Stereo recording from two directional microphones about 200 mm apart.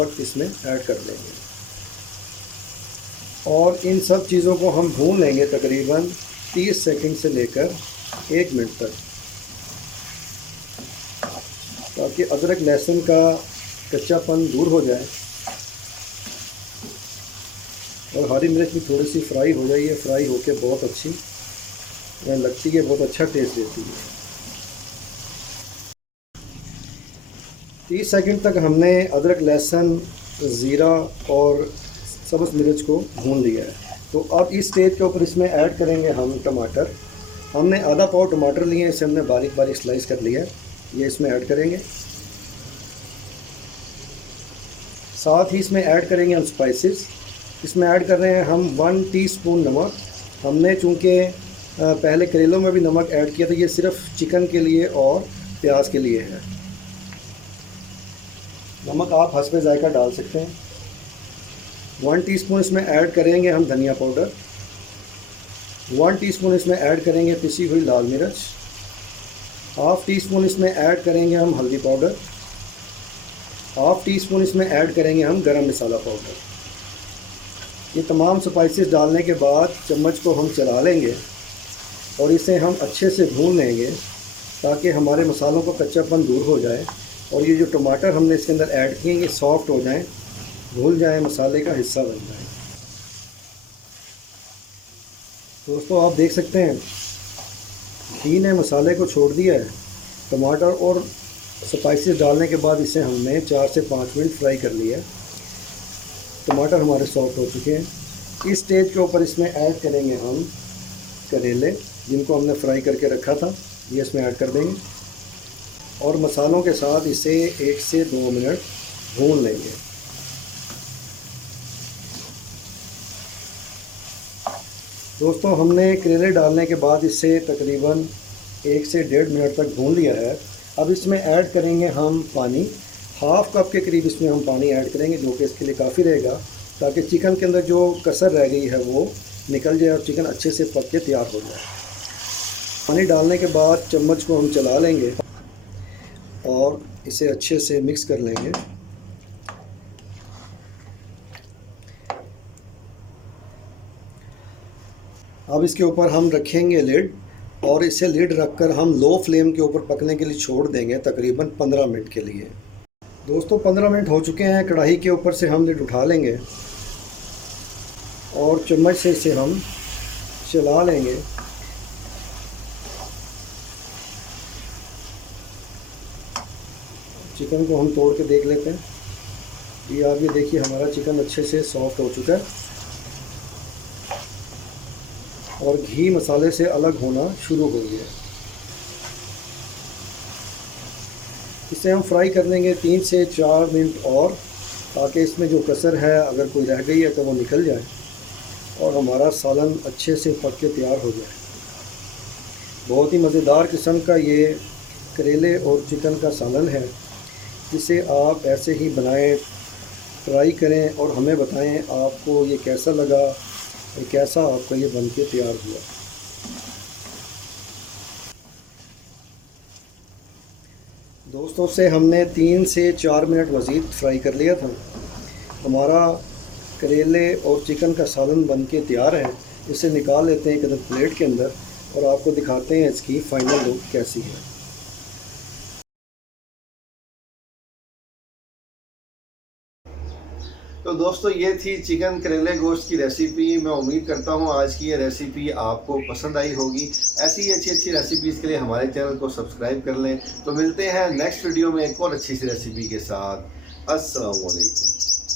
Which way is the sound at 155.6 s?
40° left (ahead or behind).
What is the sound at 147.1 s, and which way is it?
A man's voice, 50° left (ahead or behind).